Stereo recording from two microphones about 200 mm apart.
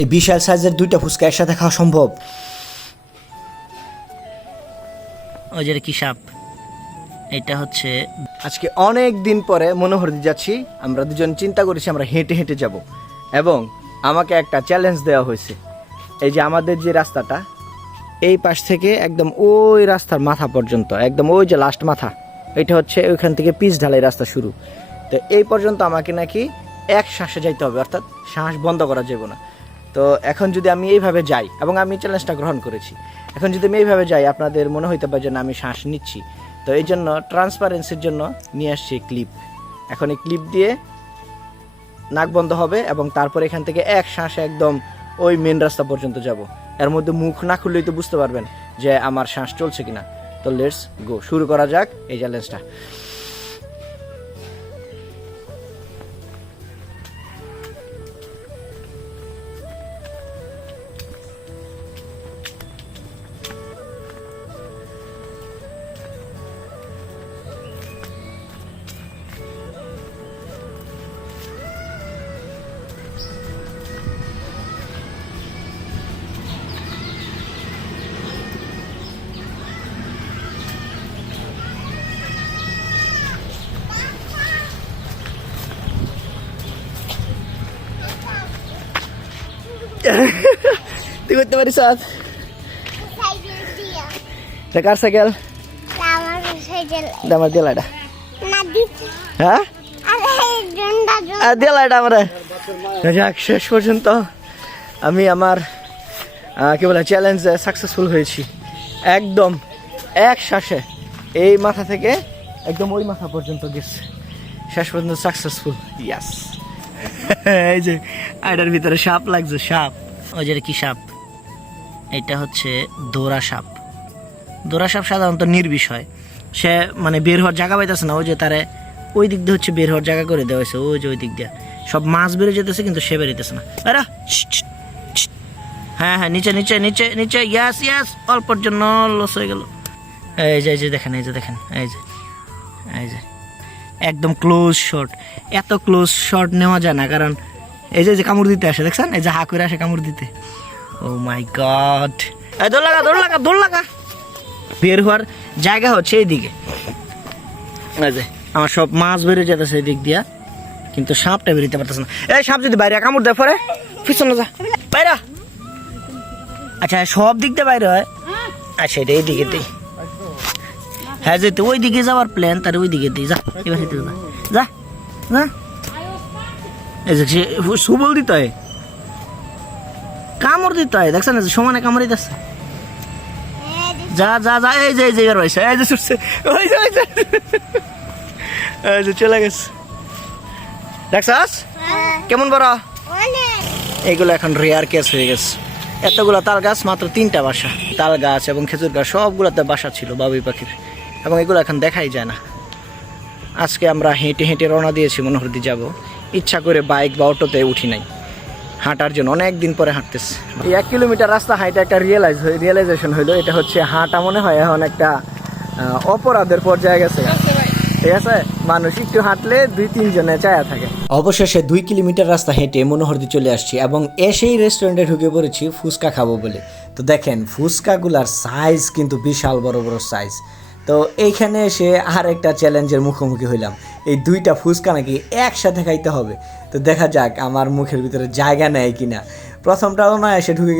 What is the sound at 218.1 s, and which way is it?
Speech, 10° right (ahead or behind).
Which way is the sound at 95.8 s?
10° left (ahead or behind).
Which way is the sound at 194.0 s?
5° right (ahead or behind).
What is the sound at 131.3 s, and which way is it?
Speech, centre (ahead or behind).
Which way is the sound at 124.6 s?
Centre (ahead or behind).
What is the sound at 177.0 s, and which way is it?
A man's voice, centre (ahead or behind).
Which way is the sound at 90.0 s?
10° right (ahead or behind).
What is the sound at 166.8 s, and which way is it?
Speech, 10° right (ahead or behind).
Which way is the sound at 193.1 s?
40° left (ahead or behind).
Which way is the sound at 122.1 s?
5° left (ahead or behind).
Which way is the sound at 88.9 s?
10° right (ahead or behind).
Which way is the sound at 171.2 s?
Centre (ahead or behind).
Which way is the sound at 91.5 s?
25° left (ahead or behind).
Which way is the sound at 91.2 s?
45° left (ahead or behind).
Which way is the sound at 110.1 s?
5° right (ahead or behind).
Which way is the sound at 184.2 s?
Centre (ahead or behind).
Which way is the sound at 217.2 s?
25° left (ahead or behind).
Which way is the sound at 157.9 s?
5° left (ahead or behind).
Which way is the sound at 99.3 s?
Centre (ahead or behind).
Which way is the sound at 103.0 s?
10° right (ahead or behind).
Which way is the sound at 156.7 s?
35° left (ahead or behind).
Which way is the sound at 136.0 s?
Centre (ahead or behind).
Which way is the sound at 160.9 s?
25° right (ahead or behind).